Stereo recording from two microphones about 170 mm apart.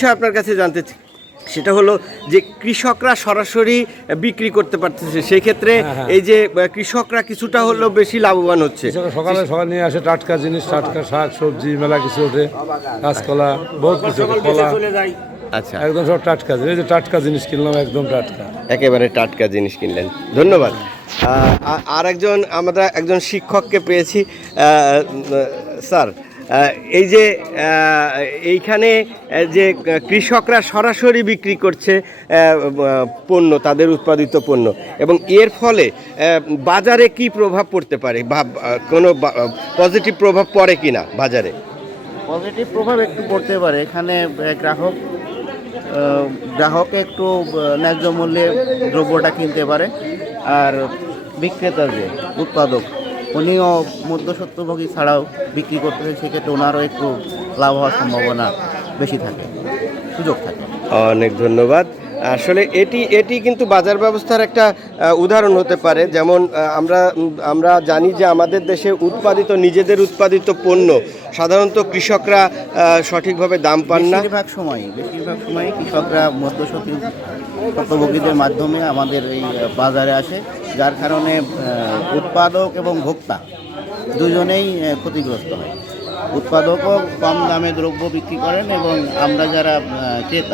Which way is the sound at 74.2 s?
20° left (ahead or behind).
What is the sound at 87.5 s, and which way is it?
A man's voice, 40° left (ahead or behind).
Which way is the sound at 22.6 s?
Centre (ahead or behind).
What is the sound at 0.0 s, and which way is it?
A man's voice, centre (ahead or behind).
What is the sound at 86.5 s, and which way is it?
Speech, 20° left (ahead or behind).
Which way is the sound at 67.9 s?
5° right (ahead or behind).